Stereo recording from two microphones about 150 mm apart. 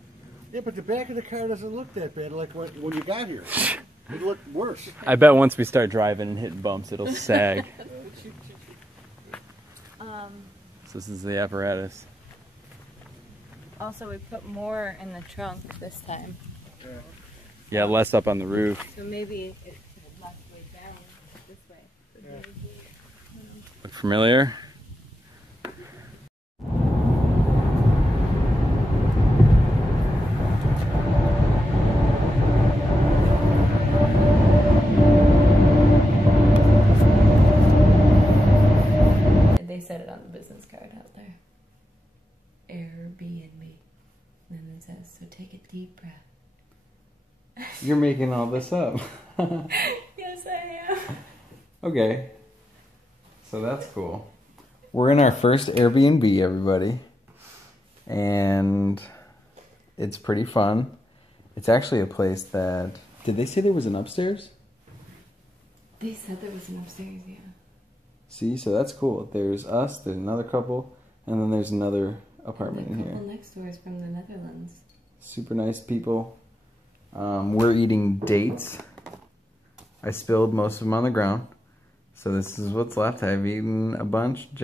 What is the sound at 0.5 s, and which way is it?
Speech, 55° right (ahead or behind).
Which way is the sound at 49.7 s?
90° right.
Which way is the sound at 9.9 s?
40° right (ahead or behind).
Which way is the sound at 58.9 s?
15° left (ahead or behind).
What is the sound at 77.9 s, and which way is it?
Speech, 15° left (ahead or behind).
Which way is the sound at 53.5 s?
5° right (ahead or behind).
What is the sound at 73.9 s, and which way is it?
Speech, 70° right (ahead or behind).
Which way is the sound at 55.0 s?
40° left (ahead or behind).